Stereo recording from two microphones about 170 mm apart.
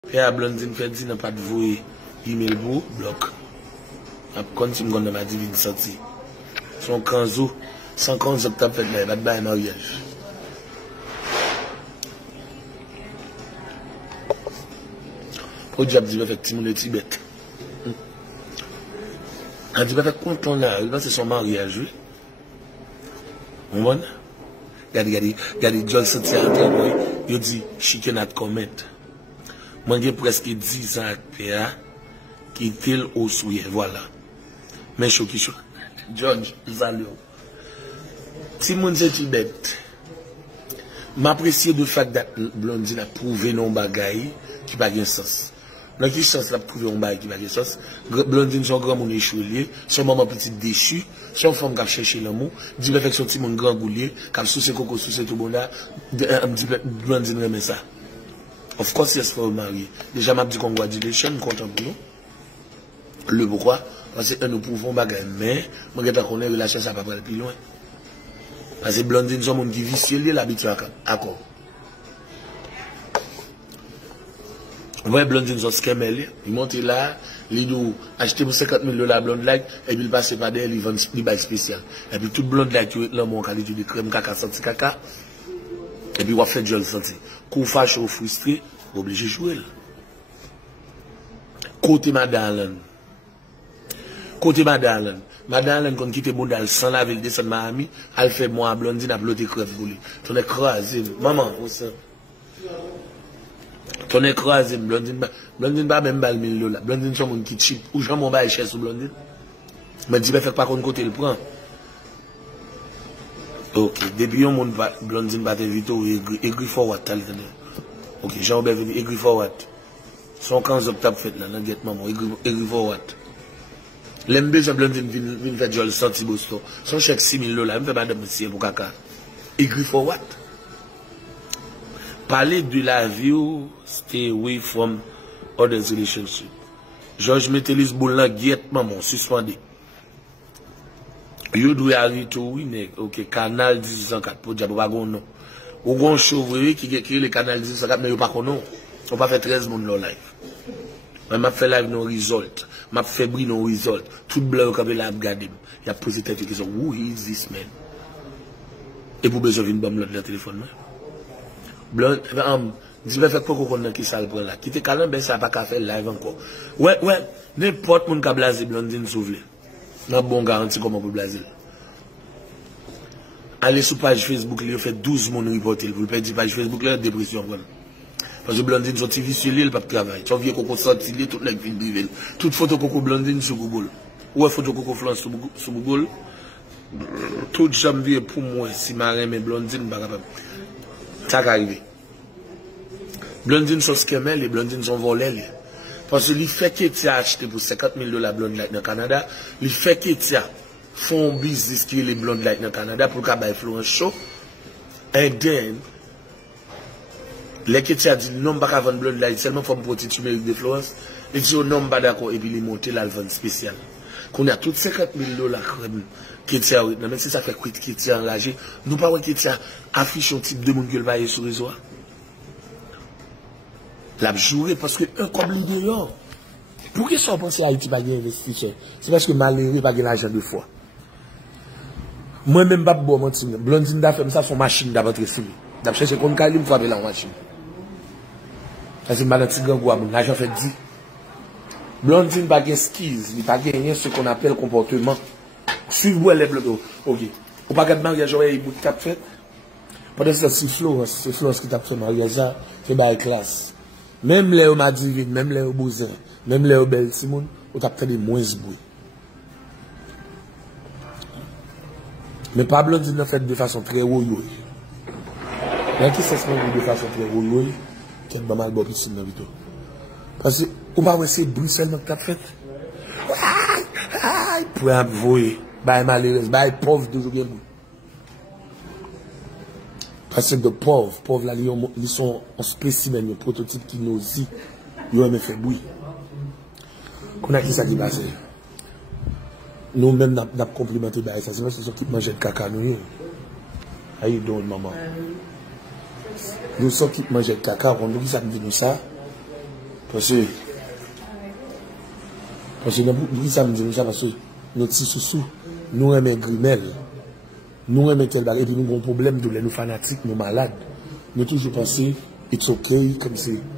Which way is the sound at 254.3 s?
20° right (ahead or behind).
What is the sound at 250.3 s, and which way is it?
Speech, 60° right (ahead or behind).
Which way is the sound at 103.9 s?
15° right (ahead or behind).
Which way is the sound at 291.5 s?
20° right (ahead or behind).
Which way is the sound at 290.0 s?
25° right (ahead or behind).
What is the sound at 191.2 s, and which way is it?
A man's voice, 15° right (ahead or behind).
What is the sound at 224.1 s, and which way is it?
A man's voice, 15° right (ahead or behind).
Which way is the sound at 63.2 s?
20° right (ahead or behind).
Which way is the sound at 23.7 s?
15° right (ahead or behind).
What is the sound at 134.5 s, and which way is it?
A man's voice, 10° right (ahead or behind).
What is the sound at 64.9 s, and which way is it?
A man's voice, 15° right (ahead or behind).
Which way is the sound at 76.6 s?
25° right (ahead or behind).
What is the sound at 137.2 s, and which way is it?
A man's voice, 15° right (ahead or behind).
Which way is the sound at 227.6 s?
30° right (ahead or behind).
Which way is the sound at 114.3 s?
15° right (ahead or behind).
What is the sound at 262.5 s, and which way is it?
Speech, 20° right (ahead or behind).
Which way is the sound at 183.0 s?
15° right (ahead or behind).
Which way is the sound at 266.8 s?
40° right (ahead or behind).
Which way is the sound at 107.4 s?
50° left (ahead or behind).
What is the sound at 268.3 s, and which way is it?
Speech, 25° right (ahead or behind).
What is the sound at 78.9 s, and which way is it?
A man's voice, 10° right (ahead or behind).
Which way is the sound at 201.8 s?
15° right (ahead or behind).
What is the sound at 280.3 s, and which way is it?
A man's voice, 25° right (ahead or behind).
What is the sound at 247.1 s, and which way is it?
A man's voice, 10° right (ahead or behind).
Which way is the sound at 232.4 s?
20° right (ahead or behind).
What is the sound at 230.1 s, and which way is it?
A man's voice, 15° right (ahead or behind).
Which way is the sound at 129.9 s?
15° right (ahead or behind).